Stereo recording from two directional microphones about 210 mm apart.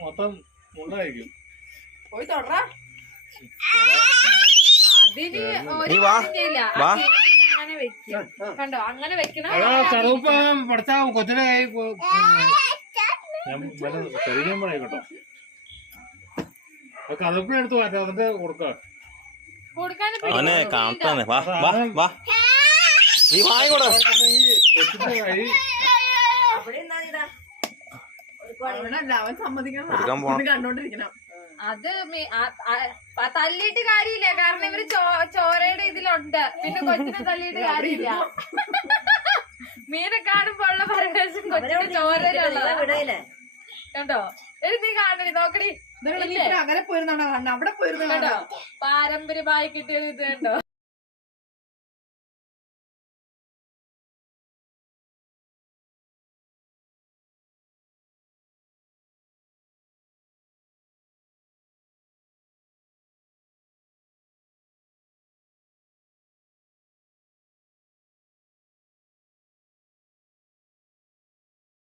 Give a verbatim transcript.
മൊത്തം ഉണ്ടായിരിക്കും. പോയി തൊടറ. അതിന് അങ്ങനെ വെക്കും. കണ്ടോ അങ്ങനെ വെക്കണ കൊച്ചിനെ ചെറിയപ്പോഴായിക്കോട്ടോ കഥപ്പിനെടുത്ത് മാറ്റാം. അതിന്റെ കൊടുക്കാം കണ്ടോണ്ടിരിക്കണം. അത് തല്ലിയിട്ട് കാര്യമില്ല, കാരണം ഇവര് ചോരയുടെ ഇതിലുണ്ട്. പിന്നെ കൊച്ചിനെ തല്ലിയിട്ട് കാര്യമില്ല. മീനെ കാണുമ്പോ ഉള്ള പരവേശം കൊച്ചിന്റെ ചോരയിലുള്ളതാ. കണ്ടോ എടി നീ കാണണി നോക്കടി. അങ്ങനെ പോയിരുന്നോ അവിടെ പോയിരുന്നോ പാരമ്പര്യമായി കിട്ടിയത് ഇത് കണ്ടോ.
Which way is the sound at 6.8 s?
25° right (ahead or behind).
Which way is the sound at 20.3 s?
25° right (ahead or behind).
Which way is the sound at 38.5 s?
10° left (ahead or behind).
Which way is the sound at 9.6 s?
40° right (ahead or behind).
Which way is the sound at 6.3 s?
10° left (ahead or behind).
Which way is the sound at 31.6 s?
20° left (ahead or behind).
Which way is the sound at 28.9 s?
40° right (ahead or behind).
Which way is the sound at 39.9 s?
10° left (ahead or behind).